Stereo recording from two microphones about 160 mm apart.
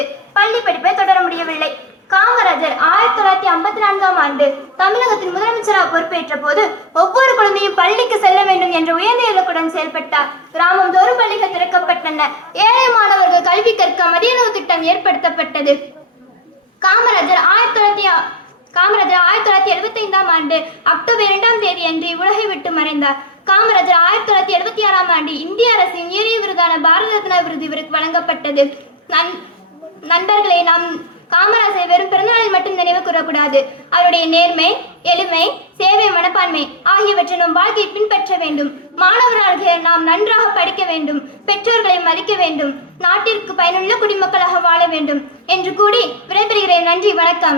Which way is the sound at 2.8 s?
5° left (ahead or behind).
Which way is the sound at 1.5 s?
10° left (ahead or behind).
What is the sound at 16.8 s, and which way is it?
A child's voice, 30° left (ahead or behind).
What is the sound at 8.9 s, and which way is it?
A woman's voice, 10° left (ahead or behind).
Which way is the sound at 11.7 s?
15° left (ahead or behind).